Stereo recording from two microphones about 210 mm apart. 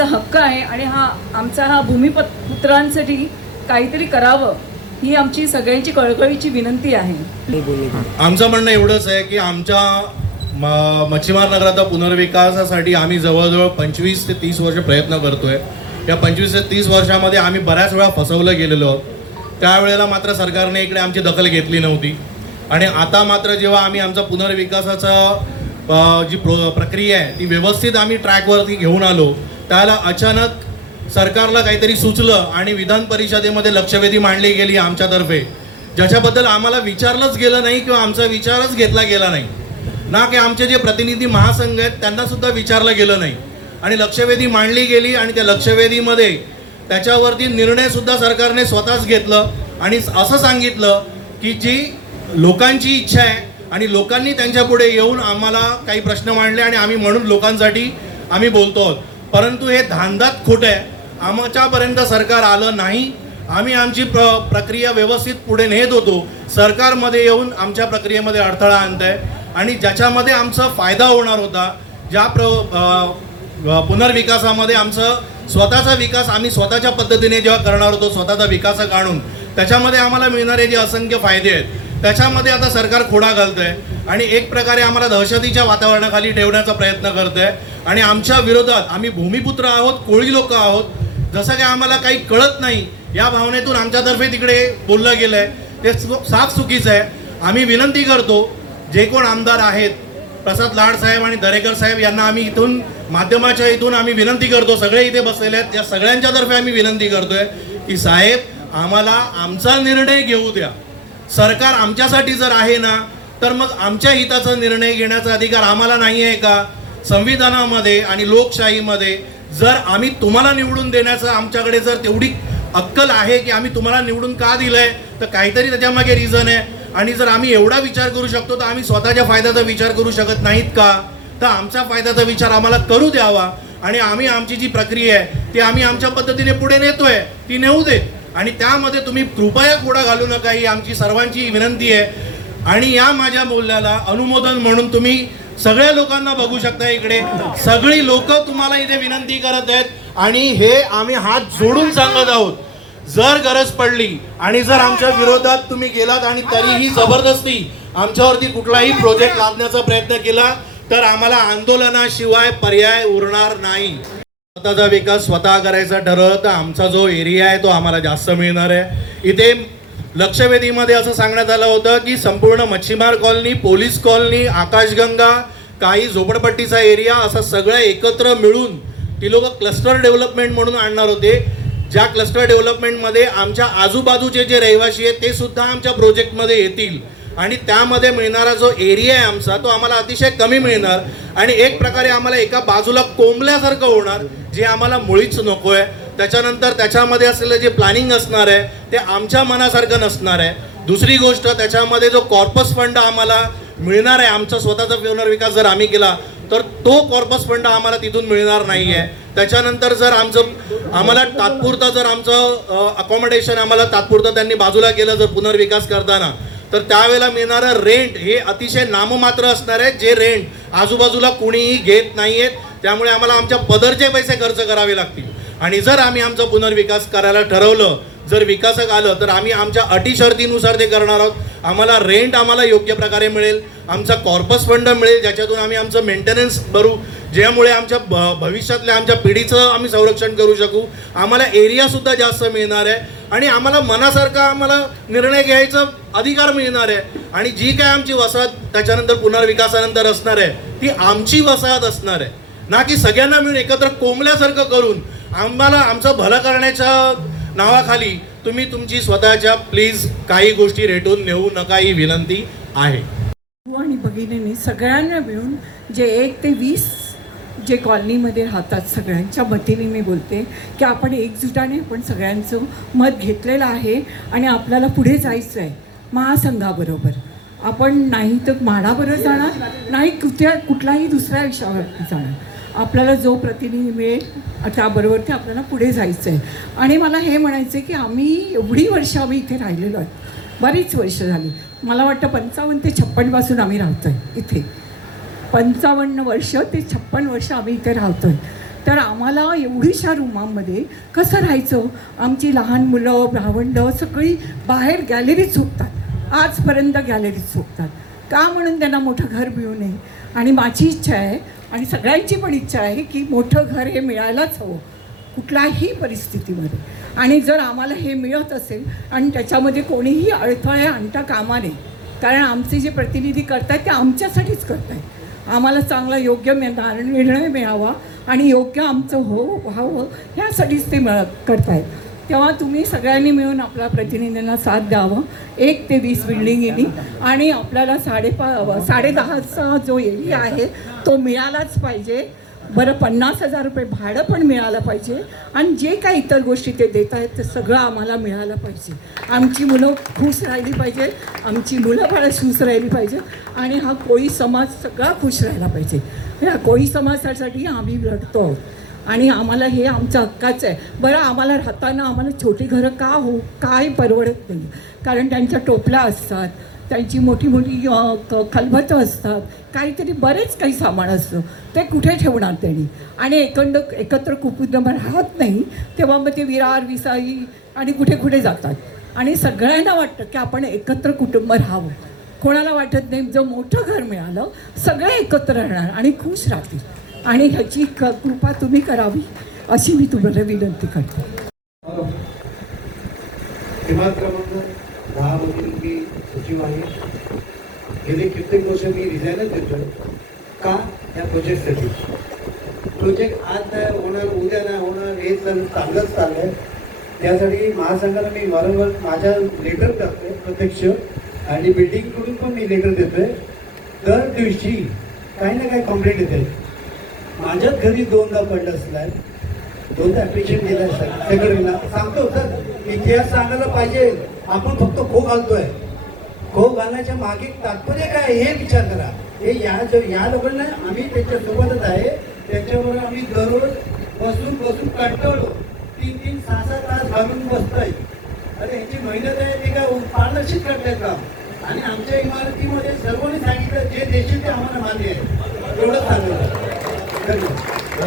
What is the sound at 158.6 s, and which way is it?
A man's voice, 5° left (ahead or behind).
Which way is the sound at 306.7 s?
55° right (ahead or behind).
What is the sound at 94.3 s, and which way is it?
A man's voice, 60° right (ahead or behind).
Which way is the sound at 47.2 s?
55° right (ahead or behind).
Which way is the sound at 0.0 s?
60° right (ahead or behind).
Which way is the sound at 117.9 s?
60° right (ahead or behind).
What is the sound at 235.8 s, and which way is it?
A man's voice, 60° right (ahead or behind).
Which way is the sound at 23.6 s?
55° right (ahead or behind).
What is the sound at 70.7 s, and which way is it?
A man's voice, 60° right (ahead or behind).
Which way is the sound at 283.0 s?
55° right (ahead or behind).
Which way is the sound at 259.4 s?
60° right (ahead or behind).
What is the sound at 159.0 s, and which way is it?
A man's voice, 10° right (ahead or behind).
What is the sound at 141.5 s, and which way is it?
A man's voice, 55° right (ahead or behind).